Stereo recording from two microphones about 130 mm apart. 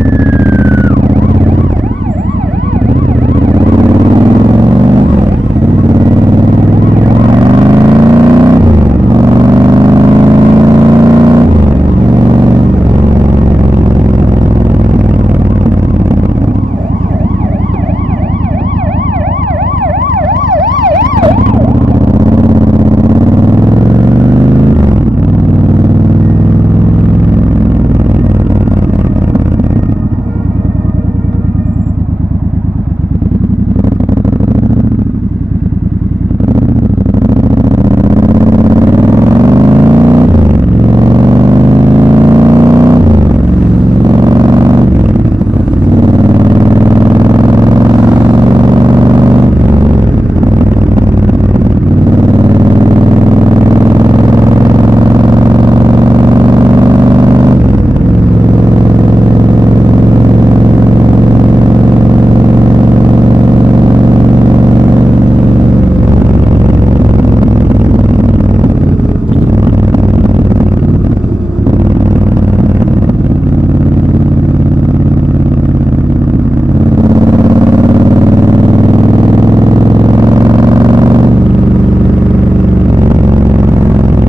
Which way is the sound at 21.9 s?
25° right (ahead or behind).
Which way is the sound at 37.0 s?
25° right (ahead or behind).